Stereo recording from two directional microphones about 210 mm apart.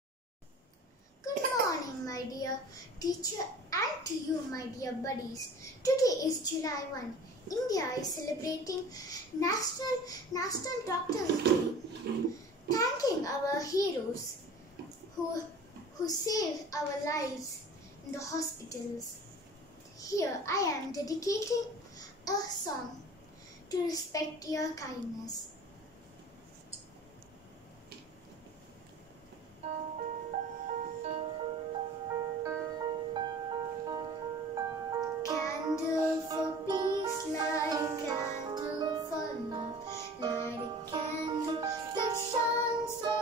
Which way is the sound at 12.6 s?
15° left (ahead or behind).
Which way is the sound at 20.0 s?
15° left (ahead or behind).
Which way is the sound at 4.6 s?
15° left (ahead or behind).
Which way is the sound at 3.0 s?
15° left (ahead or behind).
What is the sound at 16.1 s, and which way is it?
A child's voice, 15° left (ahead or behind).